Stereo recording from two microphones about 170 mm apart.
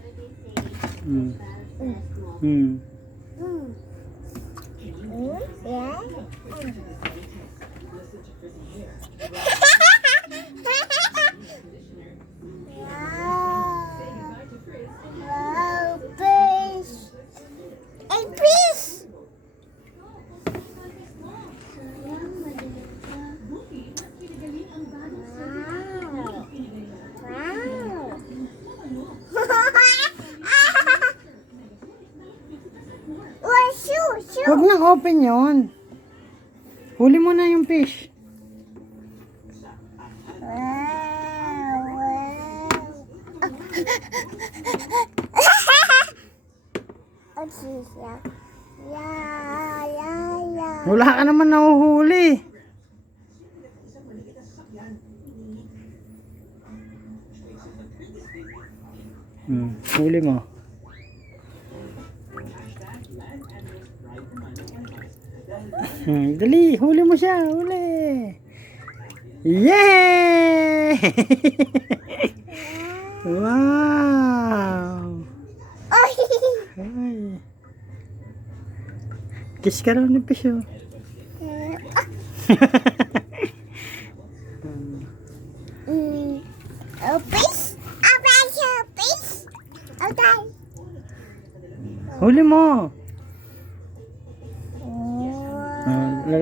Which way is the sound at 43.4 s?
50° right (ahead or behind).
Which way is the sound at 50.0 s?
5° left (ahead or behind).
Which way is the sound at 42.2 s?
40° right (ahead or behind).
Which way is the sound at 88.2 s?
70° right (ahead or behind).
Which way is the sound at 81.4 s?
45° right (ahead or behind).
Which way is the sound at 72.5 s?
Centre (ahead or behind).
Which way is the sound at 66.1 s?
20° right (ahead or behind).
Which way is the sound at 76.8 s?
Centre (ahead or behind).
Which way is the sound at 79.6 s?
Centre (ahead or behind).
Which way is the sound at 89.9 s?
45° right (ahead or behind).